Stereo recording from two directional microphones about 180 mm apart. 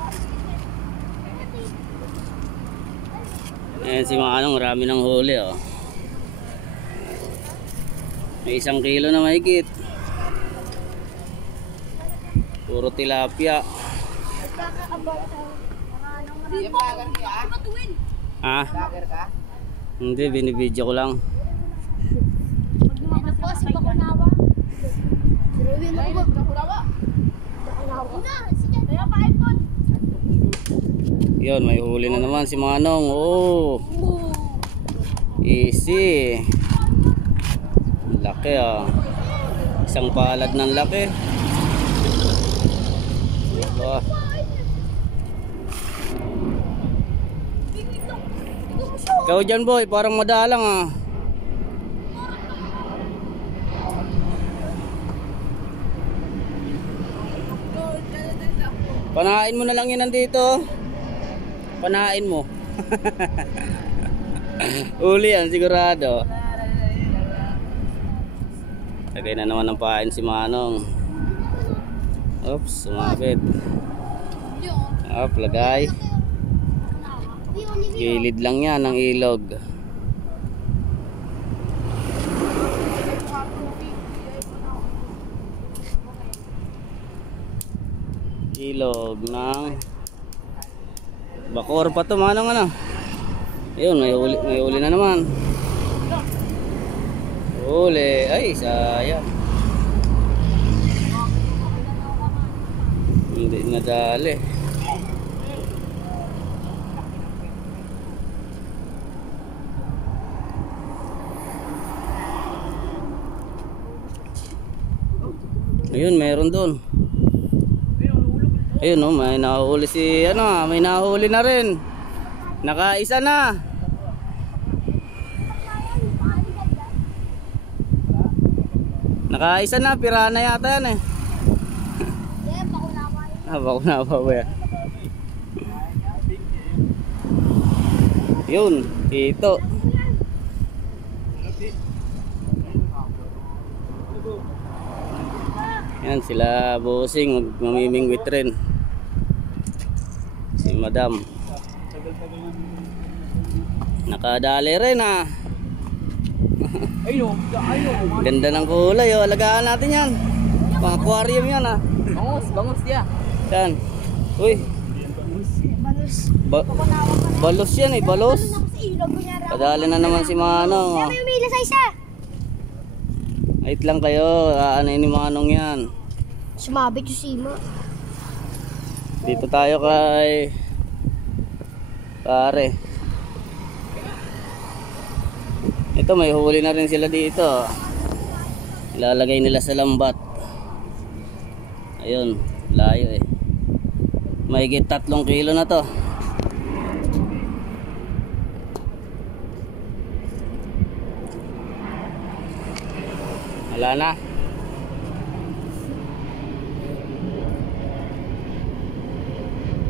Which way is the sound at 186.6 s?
25° right (ahead or behind).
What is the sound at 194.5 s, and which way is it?
Speech, 20° right (ahead or behind).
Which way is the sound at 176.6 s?
25° left (ahead or behind).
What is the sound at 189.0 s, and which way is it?
Speech, 30° right (ahead or behind).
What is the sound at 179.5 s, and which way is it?
Speech, 30° right (ahead or behind).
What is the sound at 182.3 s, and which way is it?
Speech, 35° right (ahead or behind).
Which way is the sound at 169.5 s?
10° right (ahead or behind).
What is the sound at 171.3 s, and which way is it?
Speech, 5° left (ahead or behind).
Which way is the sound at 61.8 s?
40° right (ahead or behind).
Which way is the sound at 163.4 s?
30° right (ahead or behind).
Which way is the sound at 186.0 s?
20° right (ahead or behind).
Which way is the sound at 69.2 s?
15° right (ahead or behind).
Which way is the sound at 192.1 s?
20° right (ahead or behind).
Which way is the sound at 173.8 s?
20° right (ahead or behind).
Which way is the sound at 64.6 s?
35° right (ahead or behind).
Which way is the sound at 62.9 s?
45° right (ahead or behind).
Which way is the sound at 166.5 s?
25° right (ahead or behind).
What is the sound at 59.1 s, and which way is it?
Speech, 25° right (ahead or behind).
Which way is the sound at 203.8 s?
15° right (ahead or behind).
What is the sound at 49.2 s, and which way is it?
Speech, 25° right (ahead or behind).